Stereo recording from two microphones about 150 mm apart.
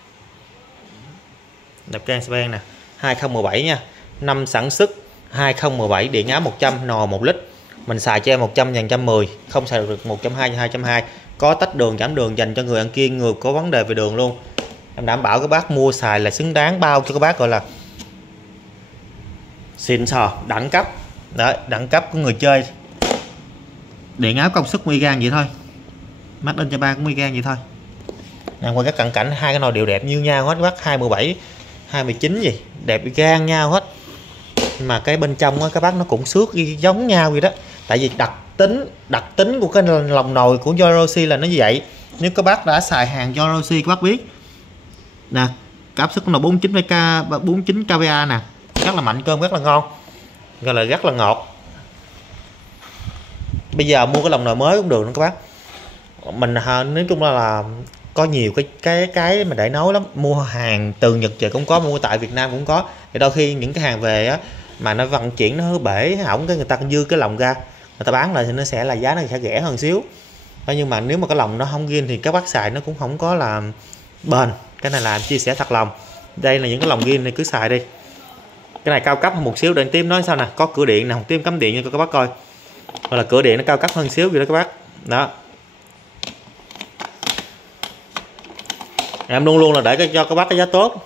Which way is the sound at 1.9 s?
Centre (ahead or behind).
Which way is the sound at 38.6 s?
5° left (ahead or behind).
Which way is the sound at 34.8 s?
5° right (ahead or behind).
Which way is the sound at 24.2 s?
5° right (ahead or behind).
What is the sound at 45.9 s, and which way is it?
A man's voice, 10° right (ahead or behind).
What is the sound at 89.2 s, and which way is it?
Speech, 10° right (ahead or behind).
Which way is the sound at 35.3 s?
20° right (ahead or behind).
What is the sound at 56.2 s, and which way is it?
Speech, 15° right (ahead or behind).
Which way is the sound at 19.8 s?
10° right (ahead or behind).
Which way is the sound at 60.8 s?
10° left (ahead or behind).